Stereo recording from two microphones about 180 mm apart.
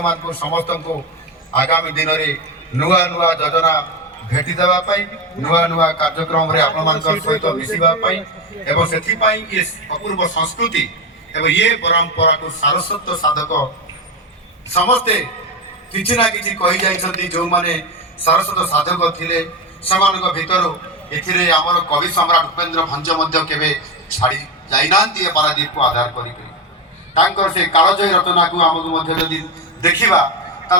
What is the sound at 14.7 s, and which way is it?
A man's voice, 35° left (ahead or behind).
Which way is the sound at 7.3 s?
20° left (ahead or behind).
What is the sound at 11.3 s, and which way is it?
A man's voice, 75° left (ahead or behind).